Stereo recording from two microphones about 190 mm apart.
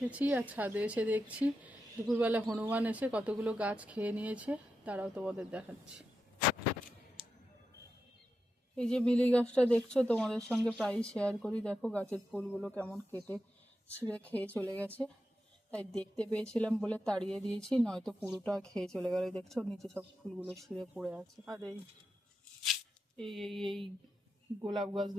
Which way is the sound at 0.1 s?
10° right (ahead or behind).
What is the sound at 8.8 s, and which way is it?
Speech, 5° left (ahead or behind).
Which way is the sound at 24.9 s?
25° right (ahead or behind).